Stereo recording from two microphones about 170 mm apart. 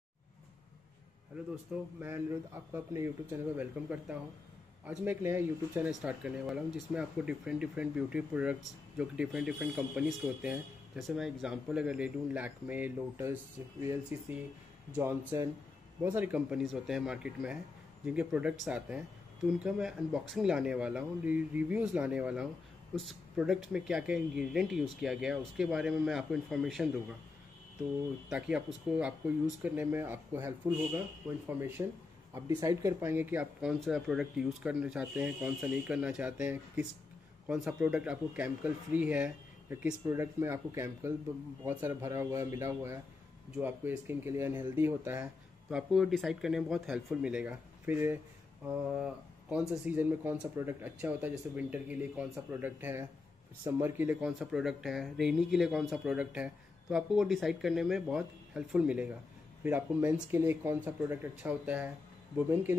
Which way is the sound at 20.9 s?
10° right (ahead or behind).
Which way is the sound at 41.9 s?
15° right (ahead or behind).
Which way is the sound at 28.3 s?
5° right (ahead or behind).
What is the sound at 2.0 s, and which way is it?
Speech, 10° right (ahead or behind).